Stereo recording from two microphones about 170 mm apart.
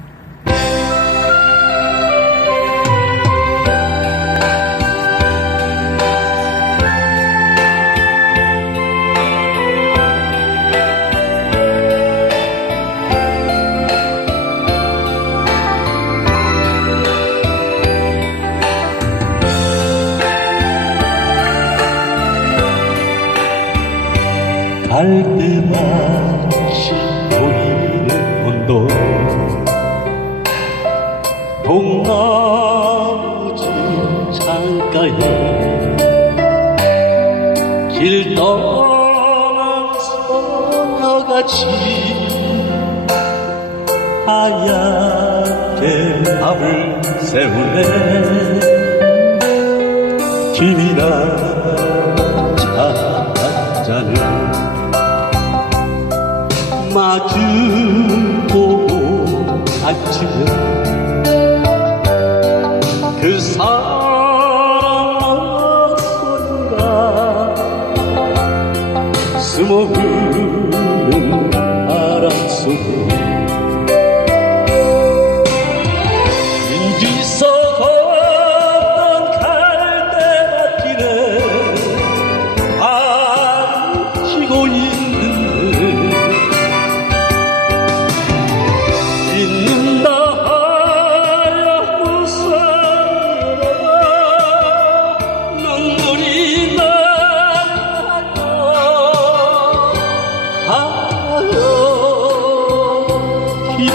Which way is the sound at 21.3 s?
15° right (ahead or behind).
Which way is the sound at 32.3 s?
60° right (ahead or behind).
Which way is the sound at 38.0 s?
60° right (ahead or behind).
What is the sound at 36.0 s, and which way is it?
Music, 30° left (ahead or behind).